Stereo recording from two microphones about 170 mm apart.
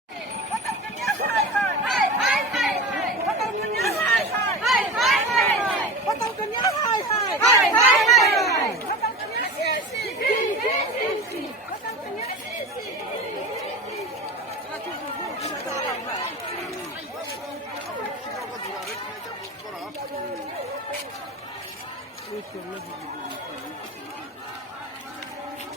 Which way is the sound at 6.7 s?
20° left (ahead or behind).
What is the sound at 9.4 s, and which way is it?
Chatter, 75° left (ahead or behind).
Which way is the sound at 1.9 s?
Centre (ahead or behind).